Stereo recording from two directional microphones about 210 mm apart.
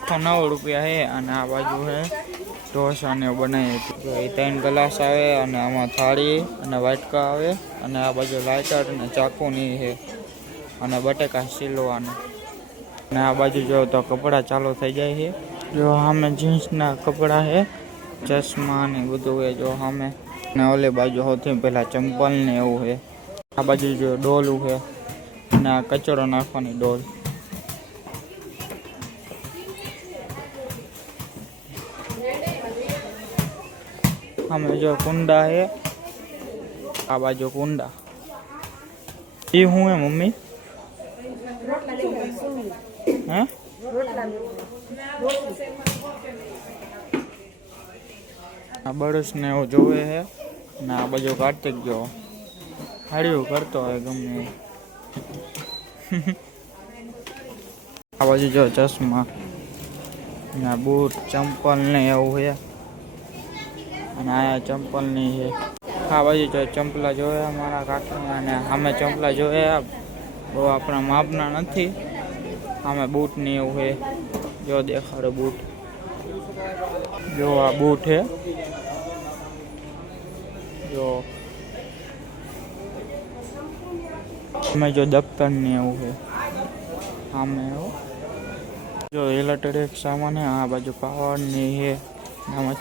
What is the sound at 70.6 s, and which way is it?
Speech, 35° right (ahead or behind).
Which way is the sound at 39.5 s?
30° right (ahead or behind).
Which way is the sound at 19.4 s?
25° right (ahead or behind).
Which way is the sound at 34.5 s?
25° right (ahead or behind).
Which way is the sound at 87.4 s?
30° right (ahead or behind).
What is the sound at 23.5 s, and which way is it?
Speech, 20° right (ahead or behind).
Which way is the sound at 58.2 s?
45° right (ahead or behind).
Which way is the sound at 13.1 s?
25° right (ahead or behind).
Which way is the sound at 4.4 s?
30° right (ahead or behind).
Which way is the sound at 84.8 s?
30° right (ahead or behind).